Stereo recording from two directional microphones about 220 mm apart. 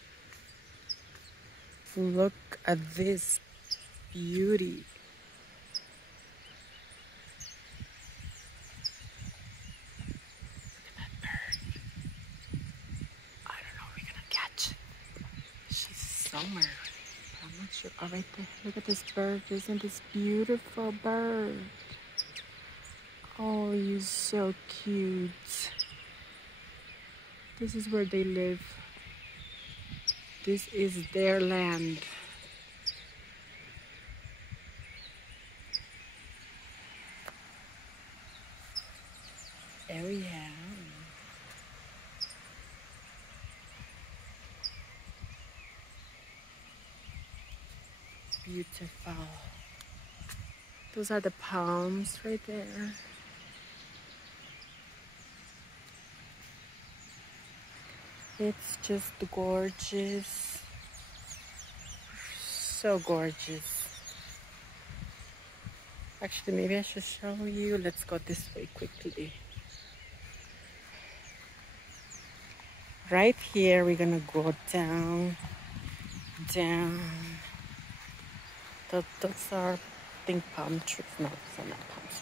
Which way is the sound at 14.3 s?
Centre (ahead or behind).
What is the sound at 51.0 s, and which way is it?
Speech, centre (ahead or behind).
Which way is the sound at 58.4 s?
5° right (ahead or behind).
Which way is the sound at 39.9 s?
5° right (ahead or behind).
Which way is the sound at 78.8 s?
Centre (ahead or behind).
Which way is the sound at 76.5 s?
10° right (ahead or behind).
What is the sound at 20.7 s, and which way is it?
Speech, 15° right (ahead or behind).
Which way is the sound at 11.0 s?
5° right (ahead or behind).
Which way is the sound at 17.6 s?
15° right (ahead or behind).